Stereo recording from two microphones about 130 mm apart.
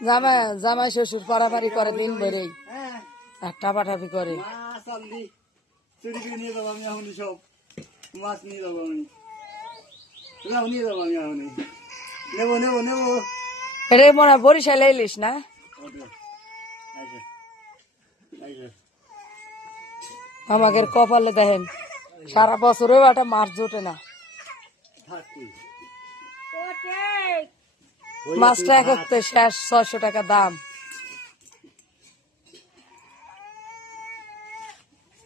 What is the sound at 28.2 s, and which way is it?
Speech, 40° left (ahead or behind).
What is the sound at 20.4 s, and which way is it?
Speech, 60° left (ahead or behind).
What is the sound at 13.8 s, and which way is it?
Speech, 45° left (ahead or behind).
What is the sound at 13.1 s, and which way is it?
Cat, 25° left (ahead or behind).